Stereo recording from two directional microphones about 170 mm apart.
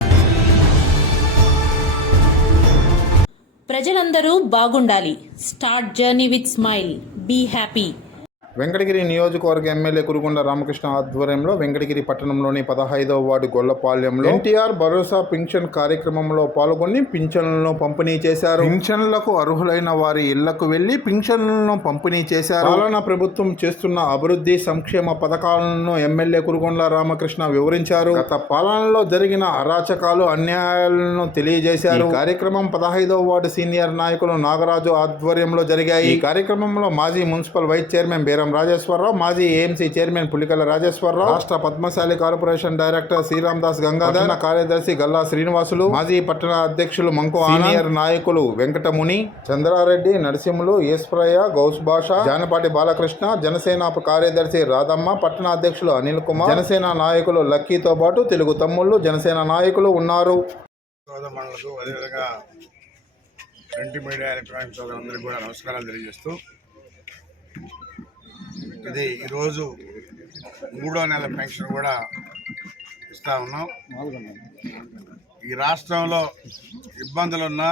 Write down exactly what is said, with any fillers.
ప్రజలందరూ బాగుండాలి. Start journey with smile. Be happy. Venkatagiri నియోజకవర్గ ఎమ్మెల్యే కురుగొండ రామకృష్ణ ఆధ్వర్యంలో వెంకటగిరి పట్టణంలోని పదహైదవ వార్డు గొల్లపాలెంలో ఎన్టీఆర్ భరోసా పింఛన్ కార్యక్రమంలో పాల్గొని పింఛన్లను పంపిణీ చేశారు. పింఛన్లకు అర్హులైన వారి ఇళ్లకు వెళ్లి పింఛన్లను పంపిణీ చేశారు. పాలనా ప్రభుత్వం చేస్తున్న అభివృద్ధి సంక్షేమ పథకాలను ఎమ్మెల్యే కురుగొండ రామకృష్ణ వివరించారు. గత పాలనలో జరిగిన అరాచకాలు అన్యాయాలను తెలియజేశారు. కార్యక్రమం పదహైదవ వార్డు సీనియర్ నాయకులు నాగరాజు ఆధ్వర్యంలో జరిగాయి. ఈ కార్యక్రమంలో మాజీ మున్సిపల్ వైస్ చైర్మన్ బేరం రాజేశ్వరరావు, మాజీ ఏఎంసీ చైర్మన్ పులికల రాజేశ్వరరావు, రాష్ట్ర పద్మశాలి కార్పొరేషన్ డైరెక్టర్ శ్రీరామ్ దాస్ గంగాధర్, కార్యదర్శి గల్లా శ్రీనివాసులు, మాజీ పట్టణ అధ్యక్షులు మంకు సీనియర్ నాయకులు వెంకటముని, చంద్రారెడ్డి, నరసింహులు, ఈశ్వరయ్య, గౌస్ భాష, జానపాటి బాలకృష్ణ, జనసేన కార్యదర్శి రాధమ్మ, పట్టణ అధ్యక్షులు అనిల్ కుమార్, జనసేన నాయకులు లక్కీతో పాటు తెలుగు తమ్ముళ్లు, జనసేన నాయకులు ఉన్నారు. ప్రింట్ మీడియా ఎలక్ట్రానిక్ సోదరులందరికీ కూడా నమస్కారాలు తెలియజేస్తూ, ఇది ఈరోజు మూడో నెల పెన్షన్ కూడా ఇస్తూ ఉన్నాం. ఈ రాష్ట్రంలో ఇబ్బందులున్నా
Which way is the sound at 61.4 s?
15° right (ahead or behind).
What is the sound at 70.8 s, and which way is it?
A man's voice, 15° right (ahead or behind).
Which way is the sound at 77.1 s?
20° right (ahead or behind).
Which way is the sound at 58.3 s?
10° left (ahead or behind).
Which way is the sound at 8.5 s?
10° left (ahead or behind).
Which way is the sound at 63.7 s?
20° right (ahead or behind).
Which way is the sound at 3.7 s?
35° left (ahead or behind).